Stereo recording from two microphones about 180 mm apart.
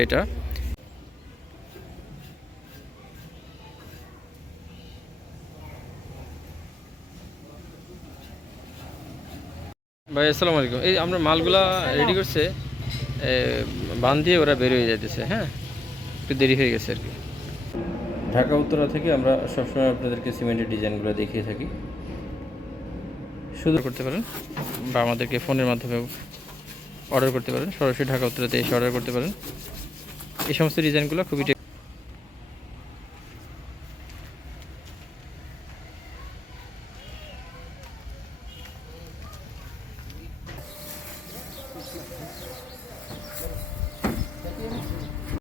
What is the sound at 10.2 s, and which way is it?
Speech, 10° right (ahead or behind).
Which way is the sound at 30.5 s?
5° right (ahead or behind).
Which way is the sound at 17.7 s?
25° left (ahead or behind).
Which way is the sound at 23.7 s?
Centre (ahead or behind).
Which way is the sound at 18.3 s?
15° left (ahead or behind).